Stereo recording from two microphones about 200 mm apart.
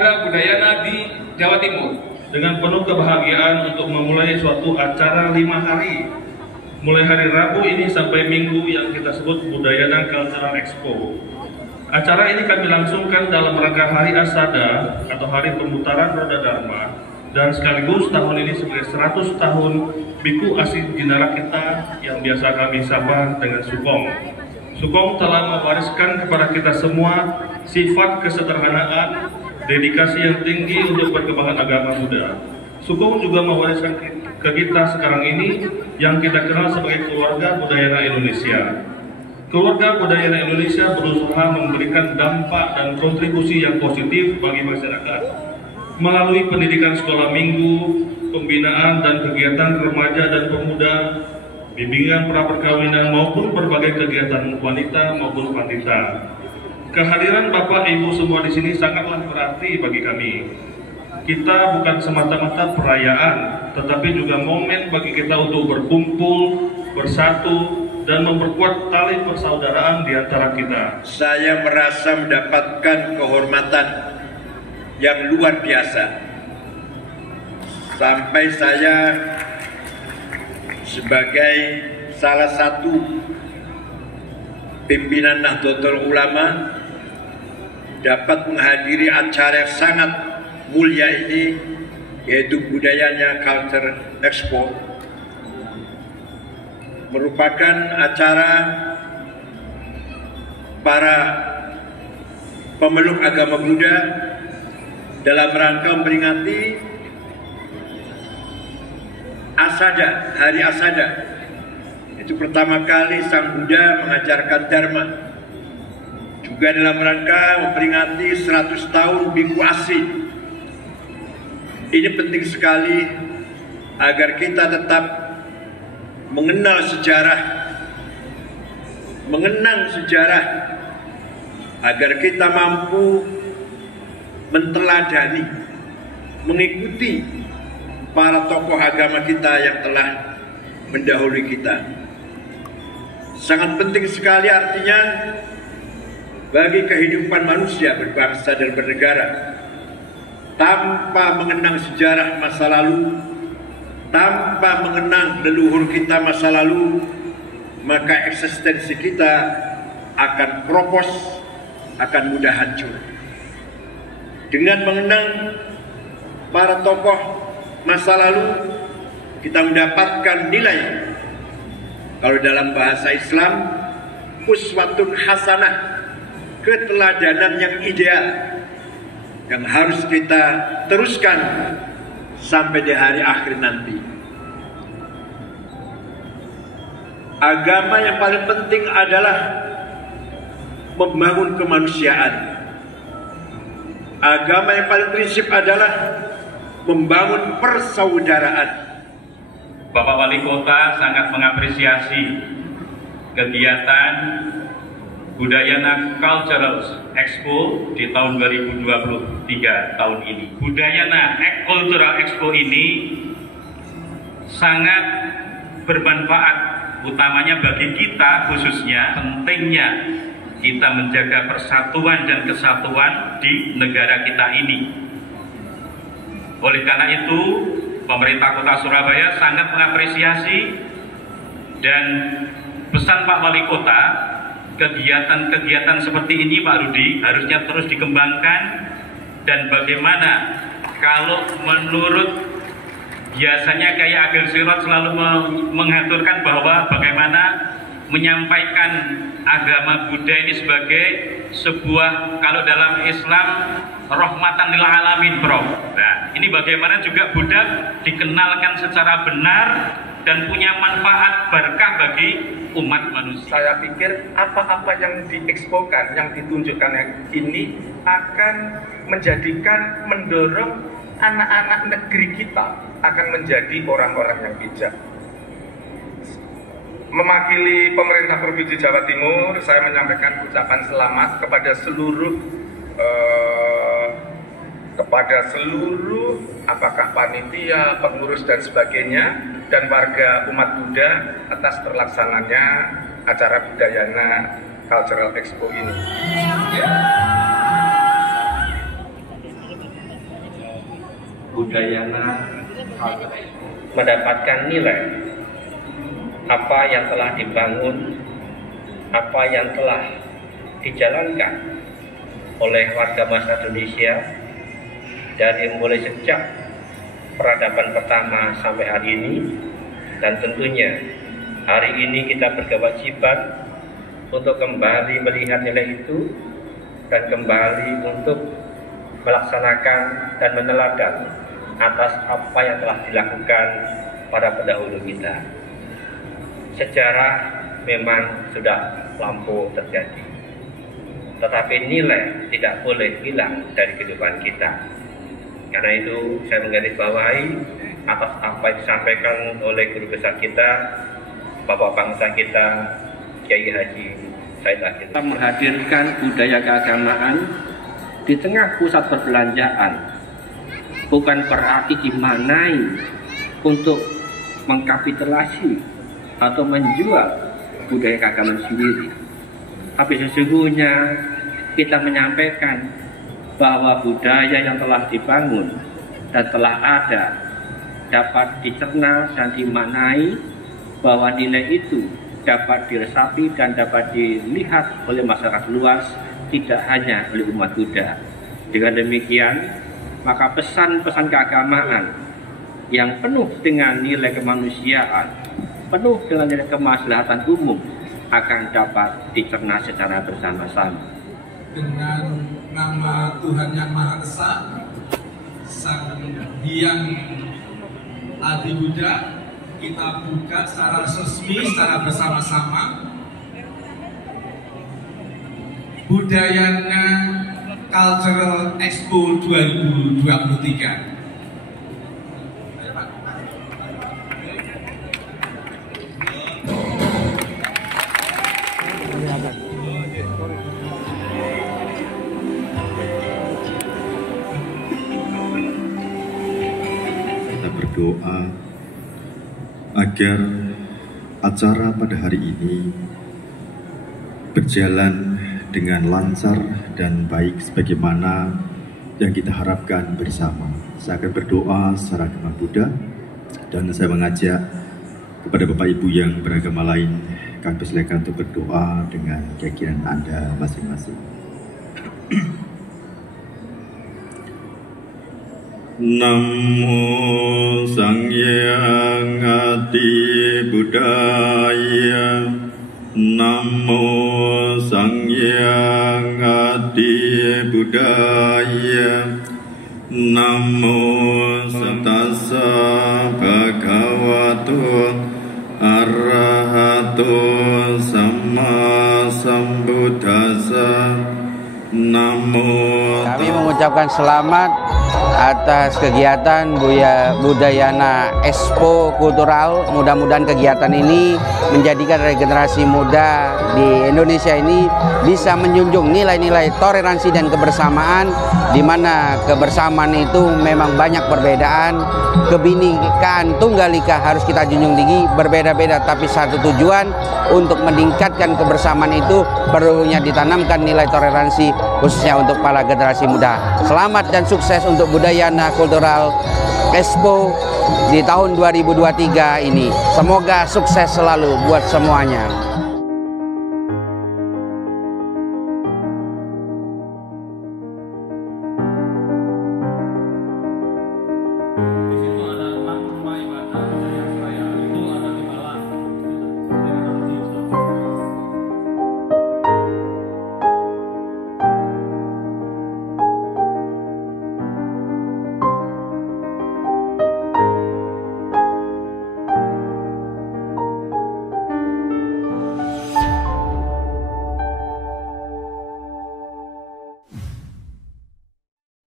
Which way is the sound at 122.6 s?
60° left (ahead or behind).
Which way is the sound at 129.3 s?
60° left (ahead or behind).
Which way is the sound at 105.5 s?
60° left (ahead or behind).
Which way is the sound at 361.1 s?
60° left (ahead or behind).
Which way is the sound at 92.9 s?
65° left (ahead or behind).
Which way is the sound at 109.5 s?
60° left (ahead or behind).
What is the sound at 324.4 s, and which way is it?
A man's voice, 60° left (ahead or behind).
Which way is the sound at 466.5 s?
40° left (ahead or behind).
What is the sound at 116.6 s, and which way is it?
A man's voice, 60° left (ahead or behind).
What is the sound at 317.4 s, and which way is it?
A man's voice, 55° left (ahead or behind).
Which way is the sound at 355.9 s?
60° left (ahead or behind).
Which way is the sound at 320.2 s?
50° left (ahead or behind).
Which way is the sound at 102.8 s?
60° left (ahead or behind).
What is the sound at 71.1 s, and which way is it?
A man's voice, 60° left (ahead or behind).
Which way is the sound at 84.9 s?
60° left (ahead or behind).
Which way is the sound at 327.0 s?
55° left (ahead or behind).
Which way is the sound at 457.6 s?
40° left (ahead or behind).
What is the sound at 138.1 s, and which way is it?
A man's voice, 60° left (ahead or behind).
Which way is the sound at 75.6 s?
60° left (ahead or behind).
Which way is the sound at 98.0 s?
60° left (ahead or behind).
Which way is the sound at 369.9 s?
55° left (ahead or behind).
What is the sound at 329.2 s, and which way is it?
A man's voice, 60° left (ahead or behind).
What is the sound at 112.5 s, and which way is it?
A man's voice, 60° left (ahead or behind).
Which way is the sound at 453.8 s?
40° left (ahead or behind).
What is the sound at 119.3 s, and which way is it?
A man's voice, 60° left (ahead or behind).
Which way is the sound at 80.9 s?
60° left (ahead or behind).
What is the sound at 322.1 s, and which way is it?
A man's voice, 55° left (ahead or behind).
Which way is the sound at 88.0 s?
60° left (ahead or behind).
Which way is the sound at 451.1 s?
40° left (ahead or behind).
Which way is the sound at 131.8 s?
65° left (ahead or behind).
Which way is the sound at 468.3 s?
40° left (ahead or behind).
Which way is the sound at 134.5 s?
60° left (ahead or behind).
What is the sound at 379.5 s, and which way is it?
A man's voice, 60° left (ahead or behind).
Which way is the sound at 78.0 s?
60° left (ahead or behind).